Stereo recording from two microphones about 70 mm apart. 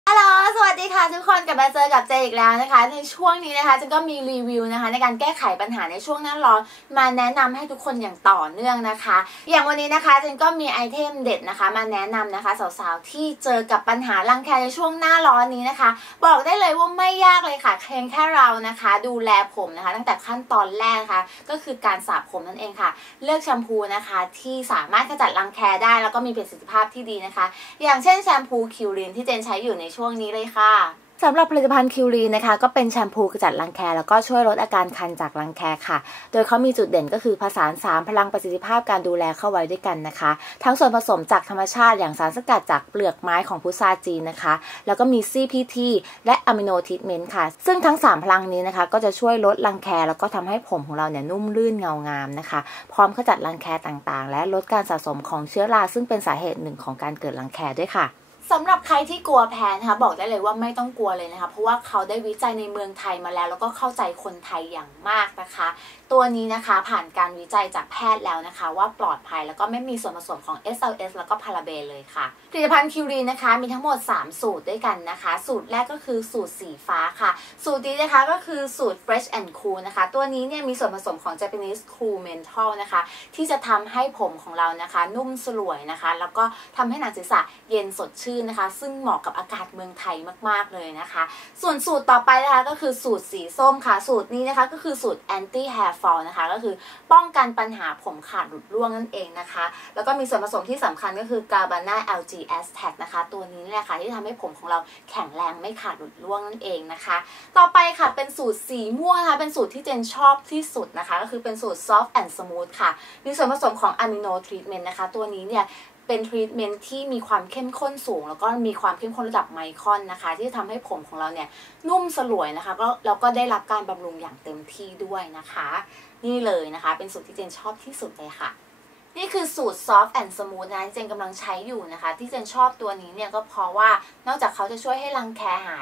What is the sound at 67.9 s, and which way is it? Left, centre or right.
A woman's voice, centre.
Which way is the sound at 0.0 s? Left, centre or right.
Centre.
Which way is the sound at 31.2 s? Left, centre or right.
Left.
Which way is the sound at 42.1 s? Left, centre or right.
Centre.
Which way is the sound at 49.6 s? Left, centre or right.
Centre.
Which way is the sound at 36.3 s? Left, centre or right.
Left.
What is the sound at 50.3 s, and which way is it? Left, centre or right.
A woman's voice, centre.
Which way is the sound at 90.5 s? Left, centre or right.
Centre.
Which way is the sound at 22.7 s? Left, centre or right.
Centre.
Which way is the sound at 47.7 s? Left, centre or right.
Centre.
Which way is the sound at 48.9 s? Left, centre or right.
Left.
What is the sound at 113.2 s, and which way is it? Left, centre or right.
A woman's voice, centre.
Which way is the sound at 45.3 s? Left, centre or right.
Centre.